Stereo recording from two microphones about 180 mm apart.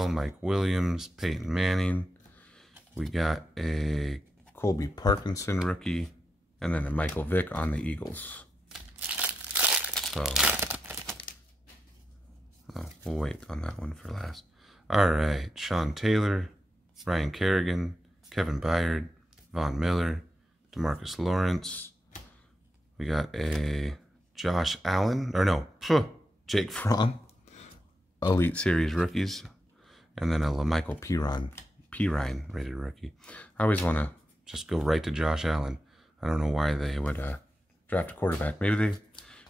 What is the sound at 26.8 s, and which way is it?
Speech, 20° left (ahead or behind).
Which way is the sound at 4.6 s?
15° left (ahead or behind).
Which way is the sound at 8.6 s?
5° right (ahead or behind).